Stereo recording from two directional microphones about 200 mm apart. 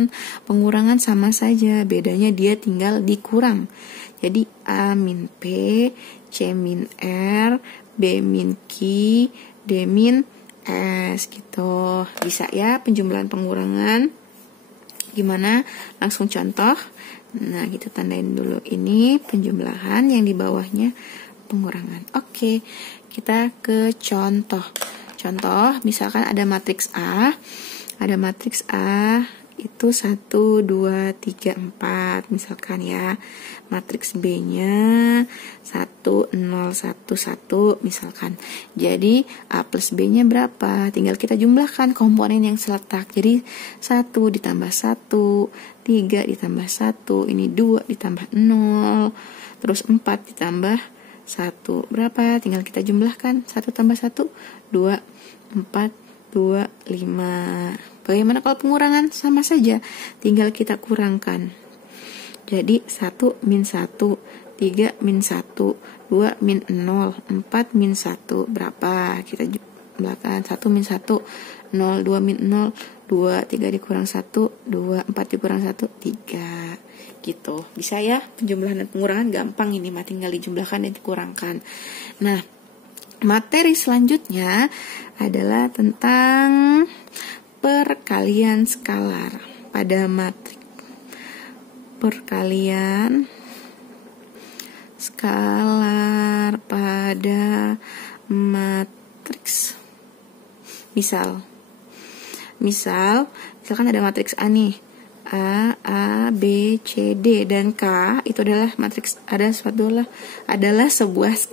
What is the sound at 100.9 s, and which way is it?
Speech, 50° left (ahead or behind).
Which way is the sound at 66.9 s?
45° left (ahead or behind).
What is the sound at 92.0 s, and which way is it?
Speech, 50° left (ahead or behind).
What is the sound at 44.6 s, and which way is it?
Speech, 45° left (ahead or behind).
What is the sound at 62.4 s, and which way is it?
Speech, 45° left (ahead or behind).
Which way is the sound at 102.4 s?
50° left (ahead or behind).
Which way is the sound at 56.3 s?
40° left (ahead or behind).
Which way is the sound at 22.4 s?
50° left (ahead or behind).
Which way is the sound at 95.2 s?
50° left (ahead or behind).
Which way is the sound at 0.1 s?
50° left (ahead or behind).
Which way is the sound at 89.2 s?
50° left (ahead or behind).